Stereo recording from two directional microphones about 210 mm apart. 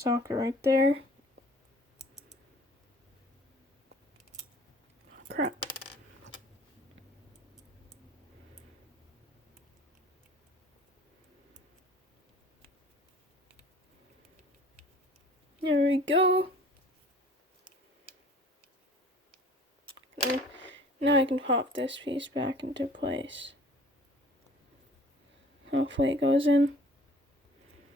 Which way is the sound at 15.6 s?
60° right (ahead or behind).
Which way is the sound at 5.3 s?
30° right (ahead or behind).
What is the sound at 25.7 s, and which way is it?
Speech, 60° right (ahead or behind).